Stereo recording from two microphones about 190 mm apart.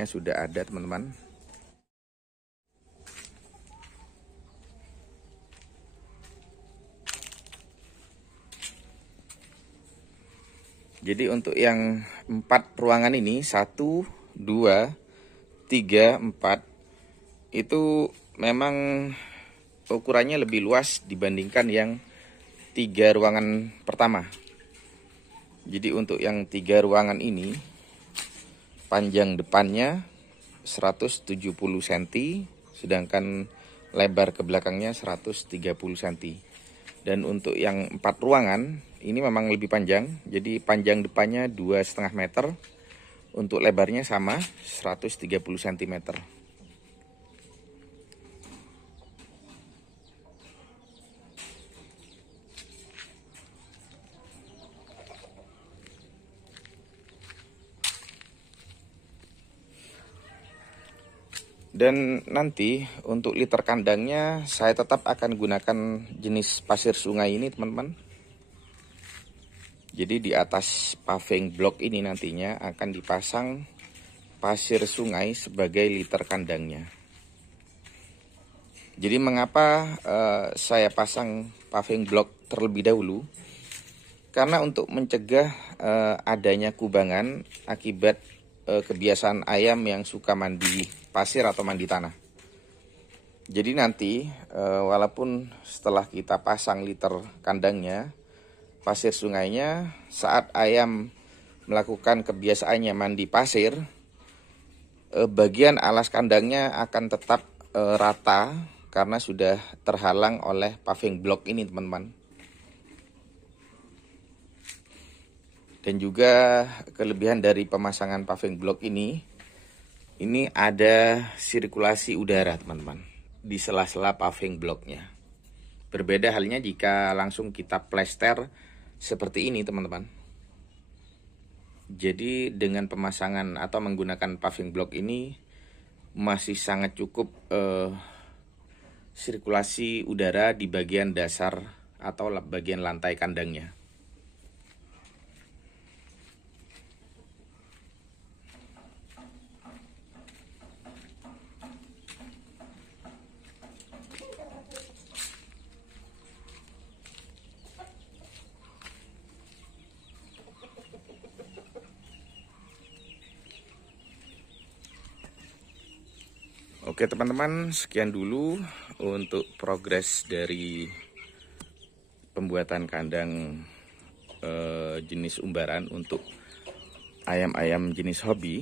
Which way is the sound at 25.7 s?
10° right (ahead or behind).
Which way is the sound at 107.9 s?
10° left (ahead or behind).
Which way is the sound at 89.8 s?
5° right (ahead or behind).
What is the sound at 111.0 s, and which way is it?
Speech, 10° right (ahead or behind).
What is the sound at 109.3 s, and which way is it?
Speech, 10° right (ahead or behind).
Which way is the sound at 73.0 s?
10° left (ahead or behind).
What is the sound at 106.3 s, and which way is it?
Speech, 10° right (ahead or behind).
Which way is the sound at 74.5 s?
10° right (ahead or behind).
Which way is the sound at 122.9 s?
10° right (ahead or behind).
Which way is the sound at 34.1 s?
25° left (ahead or behind).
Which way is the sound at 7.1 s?
Centre (ahead or behind).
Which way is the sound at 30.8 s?
15° left (ahead or behind).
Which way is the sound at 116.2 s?
Centre (ahead or behind).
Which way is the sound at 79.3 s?
15° left (ahead or behind).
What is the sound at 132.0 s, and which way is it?
Speech, 10° right (ahead or behind).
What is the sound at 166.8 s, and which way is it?
Speech, centre (ahead or behind).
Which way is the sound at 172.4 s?
5° right (ahead or behind).